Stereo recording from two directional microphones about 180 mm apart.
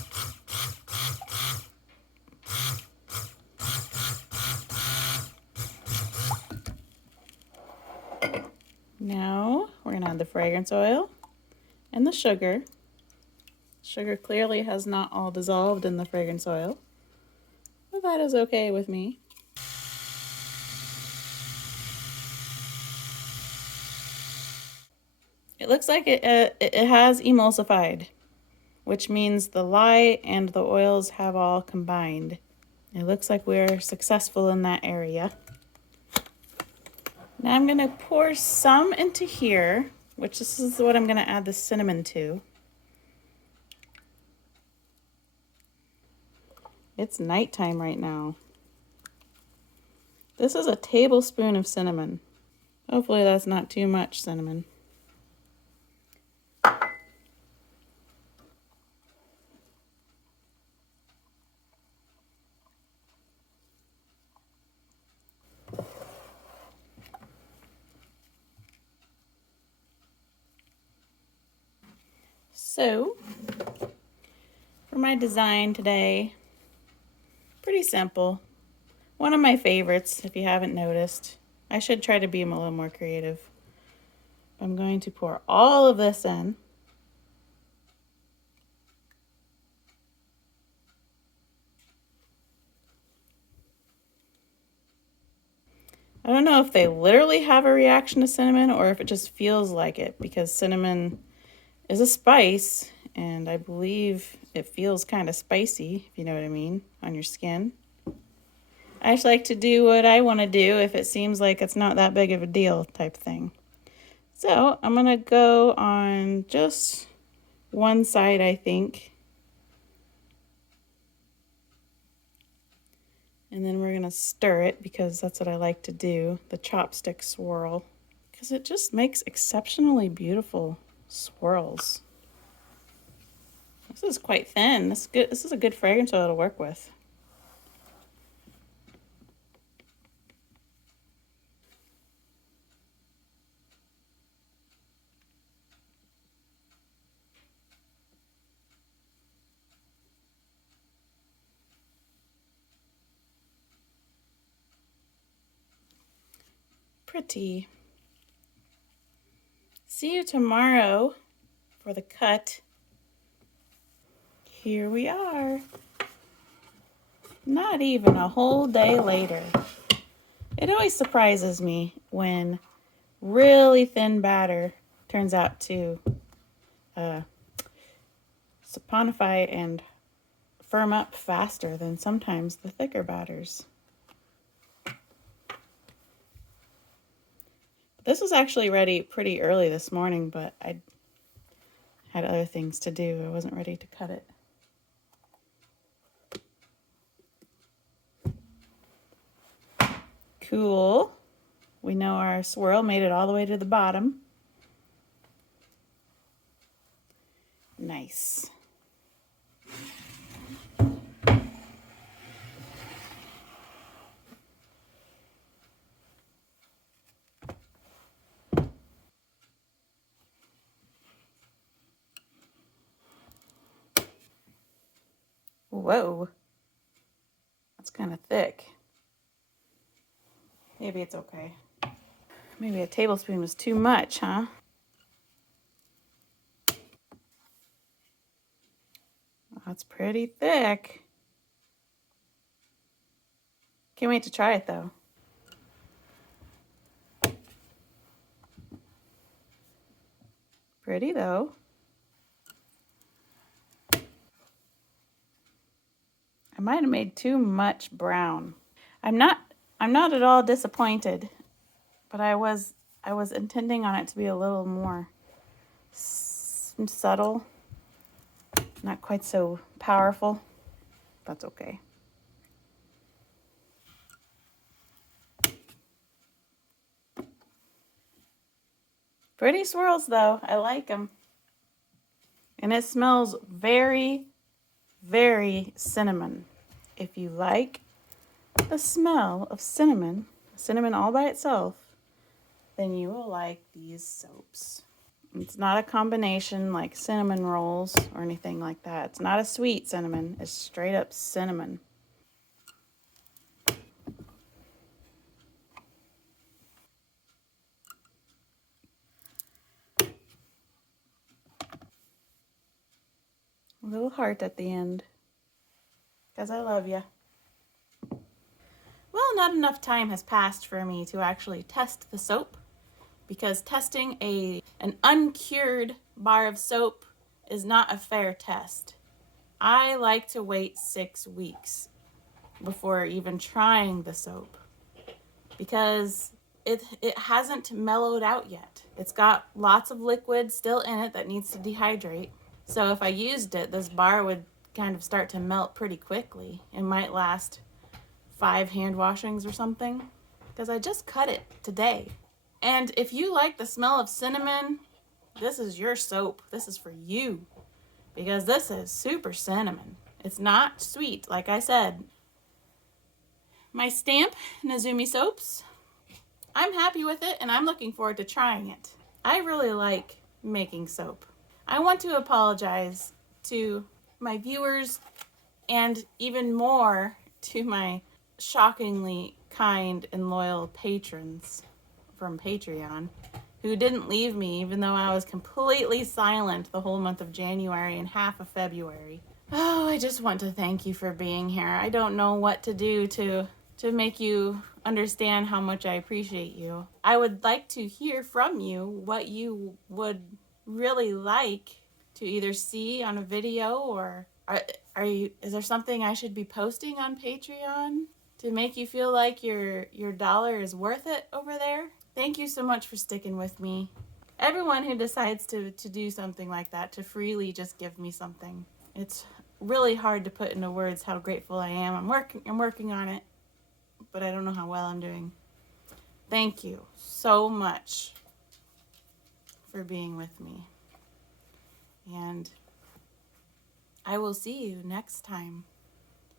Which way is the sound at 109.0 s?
45° left (ahead or behind).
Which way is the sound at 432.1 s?
20° right (ahead or behind).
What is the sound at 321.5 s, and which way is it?
Speech, 20° right (ahead or behind).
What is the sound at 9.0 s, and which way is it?
Speech, 30° left (ahead or behind).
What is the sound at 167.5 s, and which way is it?
Speech, 35° left (ahead or behind).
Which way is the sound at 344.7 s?
25° right (ahead or behind).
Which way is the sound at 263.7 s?
10° right (ahead or behind).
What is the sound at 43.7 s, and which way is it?
Squish, 5° left (ahead or behind).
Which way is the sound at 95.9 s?
40° left (ahead or behind).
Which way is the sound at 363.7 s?
30° right (ahead or behind).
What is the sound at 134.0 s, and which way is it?
Speech, 45° left (ahead or behind).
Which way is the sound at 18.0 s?
25° left (ahead or behind).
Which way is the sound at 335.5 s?
20° right (ahead or behind).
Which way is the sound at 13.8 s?
15° left (ahead or behind).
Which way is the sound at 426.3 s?
20° right (ahead or behind).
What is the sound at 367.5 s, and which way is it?
Speech, 25° right (ahead or behind).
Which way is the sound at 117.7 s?
35° left (ahead or behind).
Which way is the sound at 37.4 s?
40° left (ahead or behind).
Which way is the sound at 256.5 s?
Centre (ahead or behind).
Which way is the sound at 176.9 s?
35° left (ahead or behind).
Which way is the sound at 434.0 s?
20° right (ahead or behind).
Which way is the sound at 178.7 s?
35° left (ahead or behind).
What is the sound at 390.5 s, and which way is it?
Speech, 20° right (ahead or behind).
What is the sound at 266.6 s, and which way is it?
Speech, 5° right (ahead or behind).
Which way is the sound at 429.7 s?
25° right (ahead or behind).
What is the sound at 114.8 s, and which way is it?
Speech, 40° left (ahead or behind).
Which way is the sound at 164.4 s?
40° left (ahead or behind).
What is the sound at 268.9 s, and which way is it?
Speech, centre (ahead or behind).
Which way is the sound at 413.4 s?
25° right (ahead or behind).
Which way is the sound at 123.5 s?
45° left (ahead or behind).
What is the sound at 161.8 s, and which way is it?
Speech, 50° left (ahead or behind).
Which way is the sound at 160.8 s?
50° left (ahead or behind).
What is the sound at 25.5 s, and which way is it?
A woman's voice, 45° left (ahead or behind).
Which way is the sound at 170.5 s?
35° left (ahead or behind).